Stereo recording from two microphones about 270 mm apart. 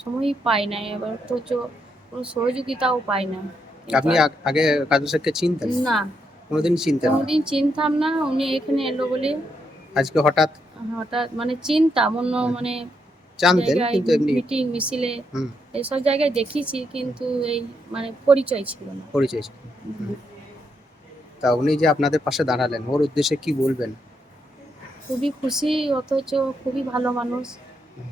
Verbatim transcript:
সময়ই পাই নাই। এবার তো চ কোনো সহযোগিতাও পাই না। আপনি আগে কাজল শেখকে চিনতেন? না, কোনোদিন চিনতেন না? কোনোদিন চিনতাম না। উনি এখানে এলো বলে আজকে হঠাৎ হঠাৎ মানে চিনতাম, অন্য মানে জানতেন কিন্তু এমনি মিটিং মিছিলে এইসব জায়গায় দেখেছি, কিন্তু এই মানে পরিচয় ছিল না। পরিচয় ছিল। তা উনি যে আপনাদের পাশে দাঁড়ালেন, ওর উদ্দেশ্যে কি বলবেন? খুবই খুশি, অথচ খুবই ভালো মানুষ।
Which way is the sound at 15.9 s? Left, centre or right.
Right.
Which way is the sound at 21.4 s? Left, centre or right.
Centre.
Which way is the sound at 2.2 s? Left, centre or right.
Centre.